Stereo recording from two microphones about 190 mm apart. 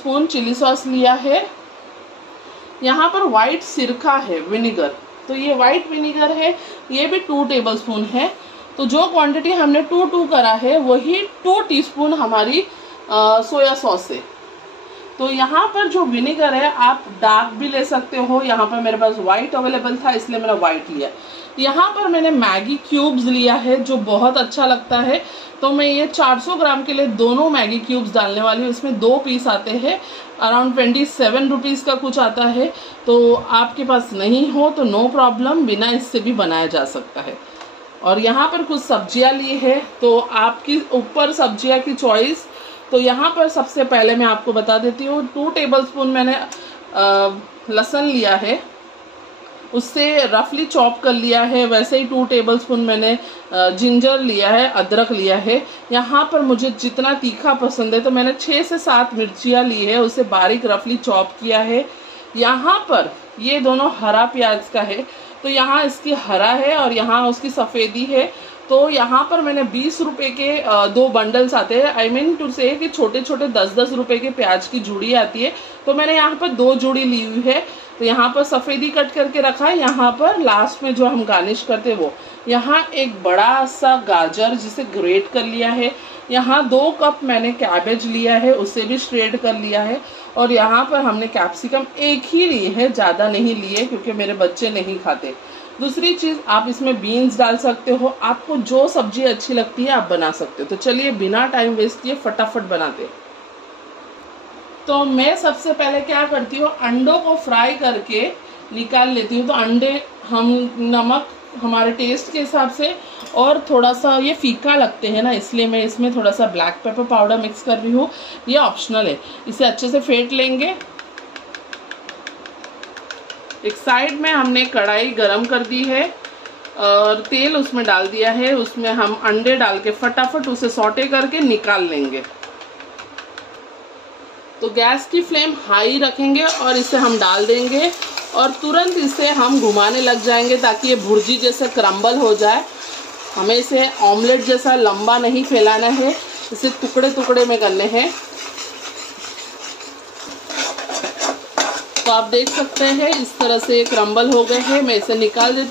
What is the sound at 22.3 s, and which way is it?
A woman's voice, 25° left (ahead or behind).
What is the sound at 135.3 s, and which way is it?
Speech, 25° left (ahead or behind).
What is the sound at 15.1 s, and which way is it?
Speech, 10° left (ahead or behind).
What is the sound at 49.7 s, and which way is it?
Speech, 15° left (ahead or behind).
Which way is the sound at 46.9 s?
15° left (ahead or behind).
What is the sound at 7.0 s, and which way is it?
Speech, 30° left (ahead or behind).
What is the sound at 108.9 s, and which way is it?
A woman's voice, 35° left (ahead or behind).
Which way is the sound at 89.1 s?
15° left (ahead or behind).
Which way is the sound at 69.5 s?
10° left (ahead or behind).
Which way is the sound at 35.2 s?
30° left (ahead or behind).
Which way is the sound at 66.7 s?
10° left (ahead or behind).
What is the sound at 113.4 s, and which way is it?
Speech, 35° left (ahead or behind).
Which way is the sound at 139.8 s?
25° left (ahead or behind).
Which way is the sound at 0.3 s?
30° left (ahead or behind).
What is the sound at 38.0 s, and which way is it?
A woman's voice, 25° left (ahead or behind).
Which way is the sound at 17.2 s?
10° left (ahead or behind).